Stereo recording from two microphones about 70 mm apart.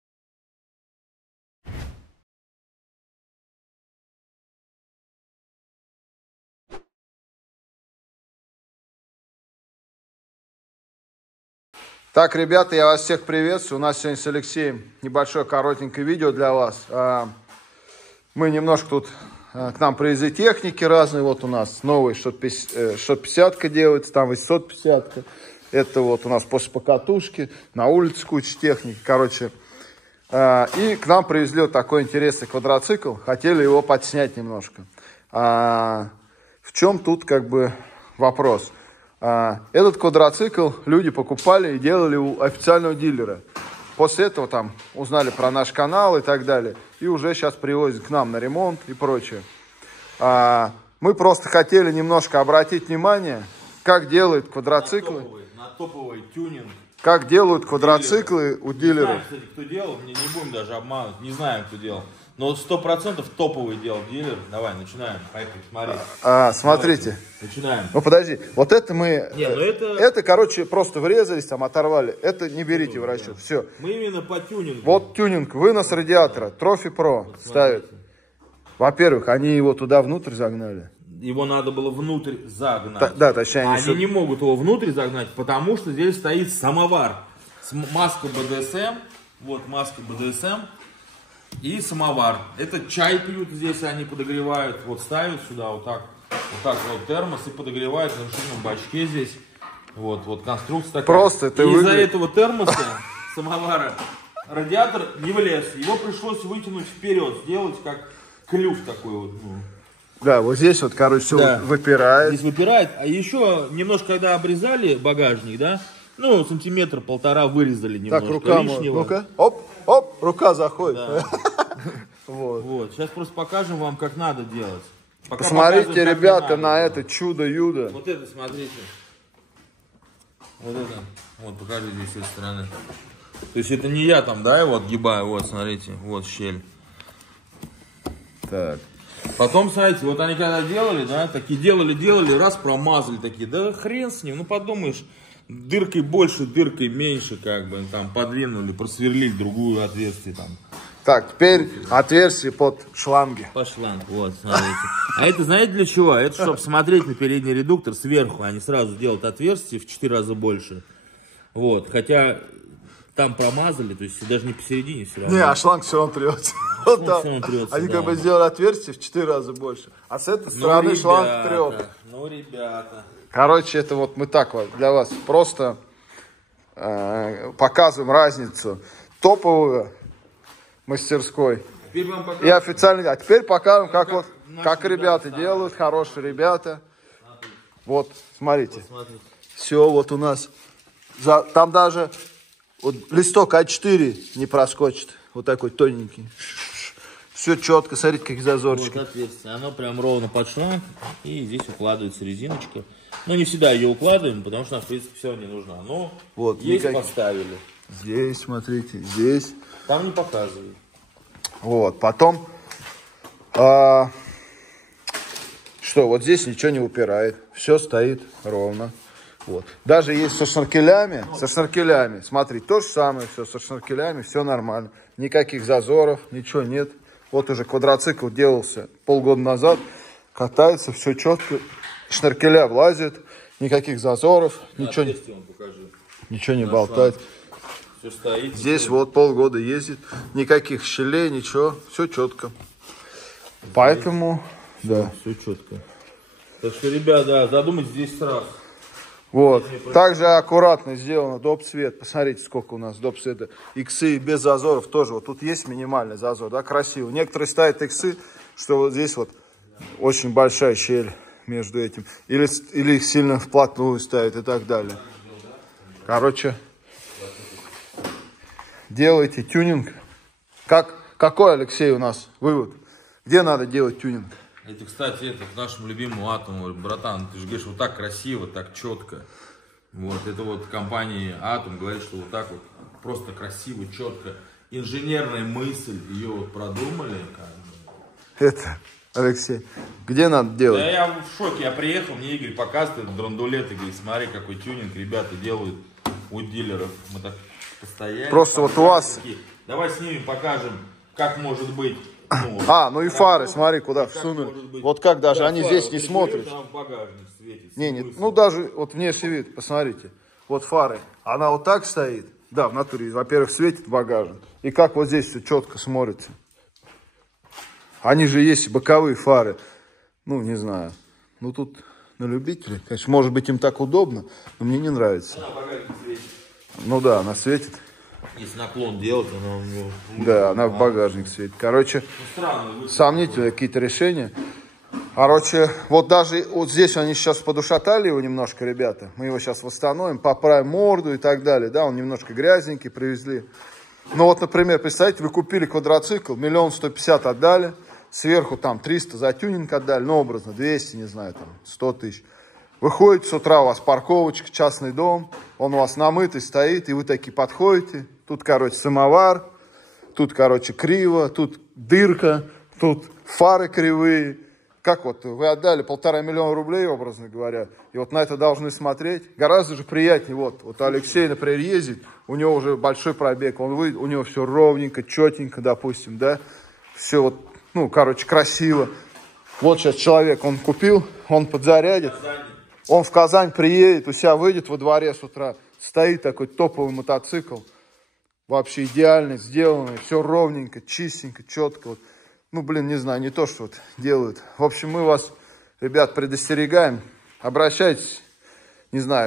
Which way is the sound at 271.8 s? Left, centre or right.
Centre.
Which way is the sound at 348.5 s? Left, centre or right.
Left.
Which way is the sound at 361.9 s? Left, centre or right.
Left.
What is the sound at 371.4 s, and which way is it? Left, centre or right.
A man's voice, centre.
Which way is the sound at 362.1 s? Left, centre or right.
Left.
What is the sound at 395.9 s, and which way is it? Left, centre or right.
A man's voice, left.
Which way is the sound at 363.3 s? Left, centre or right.
Left.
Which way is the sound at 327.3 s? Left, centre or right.
Left.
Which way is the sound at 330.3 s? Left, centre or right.
Centre.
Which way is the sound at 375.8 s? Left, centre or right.
Left.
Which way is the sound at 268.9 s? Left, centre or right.
Left.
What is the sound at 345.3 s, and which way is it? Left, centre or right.
A man's voice, left.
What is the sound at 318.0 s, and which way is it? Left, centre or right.
A man's voice, left.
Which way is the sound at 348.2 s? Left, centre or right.
Left.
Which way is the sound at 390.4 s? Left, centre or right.
Left.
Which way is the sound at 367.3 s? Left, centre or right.
Left.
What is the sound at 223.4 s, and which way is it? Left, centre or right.
Speech, left.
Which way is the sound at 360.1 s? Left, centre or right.
Left.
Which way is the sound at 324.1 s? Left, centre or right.
Left.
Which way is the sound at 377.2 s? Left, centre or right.
Left.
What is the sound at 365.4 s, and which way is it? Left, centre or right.
A man's voice, left.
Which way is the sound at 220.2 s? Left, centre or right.
Left.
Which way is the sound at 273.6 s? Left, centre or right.
Centre.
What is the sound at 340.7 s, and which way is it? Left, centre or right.
A man's voice, left.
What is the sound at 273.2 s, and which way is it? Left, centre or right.
A man's voice, left.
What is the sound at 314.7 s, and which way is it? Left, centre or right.
Speech, left.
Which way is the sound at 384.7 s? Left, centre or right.
Centre.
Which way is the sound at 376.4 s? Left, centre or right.
Left.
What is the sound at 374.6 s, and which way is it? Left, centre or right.
A man's voice, left.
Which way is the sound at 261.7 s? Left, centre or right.
Left.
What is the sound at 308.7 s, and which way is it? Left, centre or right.
A man's voice, left.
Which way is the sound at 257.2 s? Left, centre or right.
Left.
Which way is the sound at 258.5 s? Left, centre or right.
Left.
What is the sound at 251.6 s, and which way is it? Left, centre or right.
A man's voice, left.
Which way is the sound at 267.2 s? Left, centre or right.
Centre.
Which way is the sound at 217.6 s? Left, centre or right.
Centre.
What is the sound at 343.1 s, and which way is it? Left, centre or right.
A man's voice, left.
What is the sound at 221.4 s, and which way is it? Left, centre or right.
A man's voice, left.